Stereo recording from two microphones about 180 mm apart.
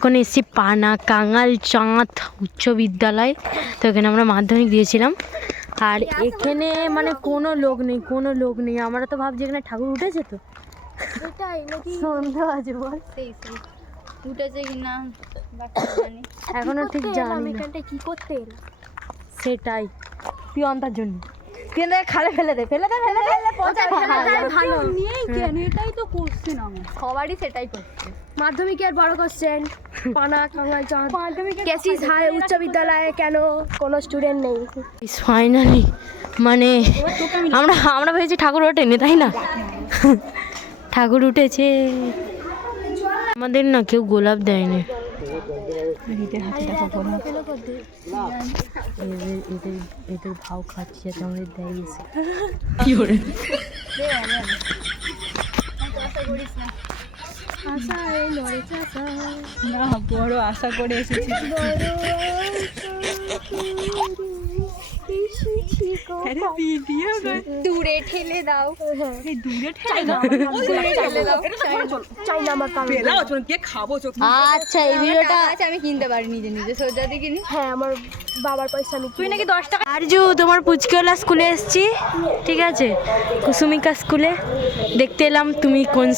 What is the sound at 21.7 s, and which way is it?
A woman's voice, 15° left (ahead or behind).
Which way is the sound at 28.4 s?
60° left (ahead or behind).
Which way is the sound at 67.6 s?
55° right (ahead or behind).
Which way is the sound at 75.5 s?
55° right (ahead or behind).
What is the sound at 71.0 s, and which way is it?
Speech, 75° right (ahead or behind).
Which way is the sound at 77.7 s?
15° right (ahead or behind).